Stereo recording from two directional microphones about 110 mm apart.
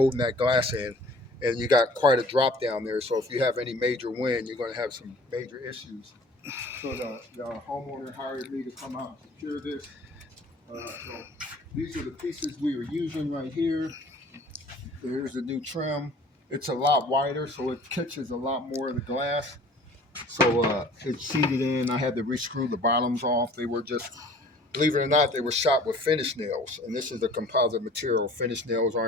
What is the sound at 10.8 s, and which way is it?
Speech, 20° right (ahead or behind).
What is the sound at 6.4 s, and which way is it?
Speech, 20° right (ahead or behind).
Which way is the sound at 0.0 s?
50° right (ahead or behind).